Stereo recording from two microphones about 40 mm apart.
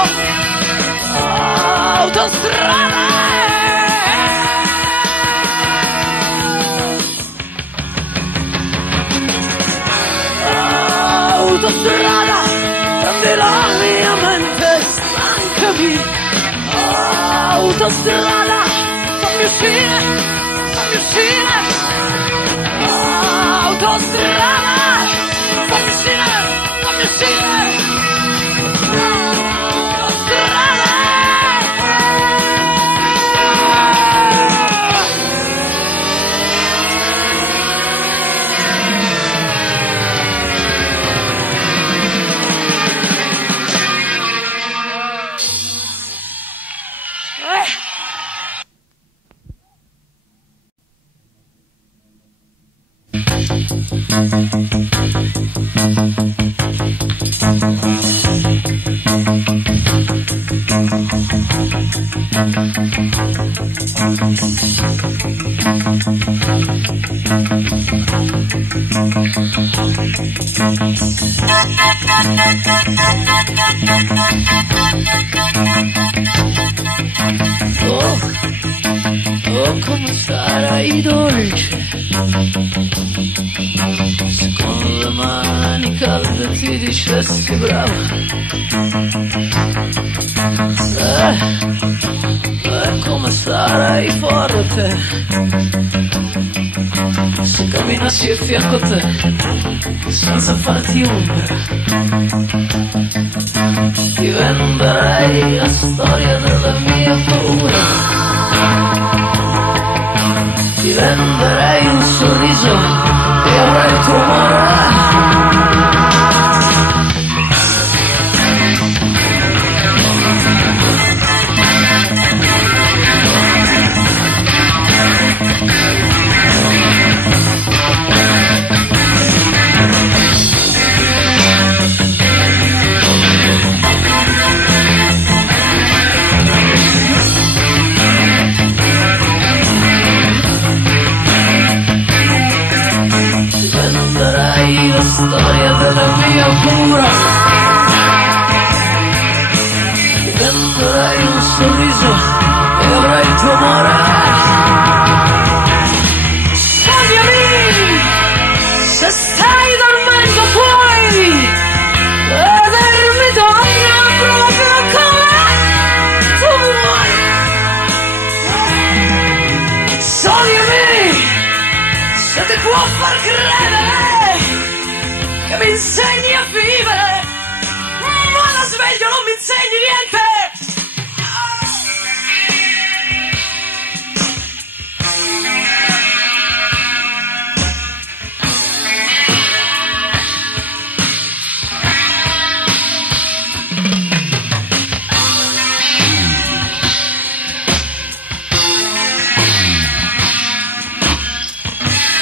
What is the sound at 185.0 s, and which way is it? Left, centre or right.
Music, right.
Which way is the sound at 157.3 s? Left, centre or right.
Right.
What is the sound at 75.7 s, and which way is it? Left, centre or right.
Music, right.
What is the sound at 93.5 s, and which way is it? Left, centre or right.
Music, right.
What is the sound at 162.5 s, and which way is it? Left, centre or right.
Music, right.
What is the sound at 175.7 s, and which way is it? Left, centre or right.
Music, right.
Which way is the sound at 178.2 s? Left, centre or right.
Right.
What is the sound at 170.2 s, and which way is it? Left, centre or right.
Music, right.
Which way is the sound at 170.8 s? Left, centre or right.
Right.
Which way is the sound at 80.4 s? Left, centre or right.
Right.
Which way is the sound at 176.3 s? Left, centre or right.
Right.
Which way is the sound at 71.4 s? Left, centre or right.
Right.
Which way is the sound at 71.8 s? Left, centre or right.
Right.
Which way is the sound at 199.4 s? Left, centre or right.
Right.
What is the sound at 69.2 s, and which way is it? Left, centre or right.
Music, right.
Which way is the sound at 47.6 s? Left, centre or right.
Right.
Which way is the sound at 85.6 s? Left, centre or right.
Right.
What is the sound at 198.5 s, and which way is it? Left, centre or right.
Music, right.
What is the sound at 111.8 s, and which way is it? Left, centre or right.
Music, right.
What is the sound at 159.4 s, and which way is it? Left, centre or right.
Music, right.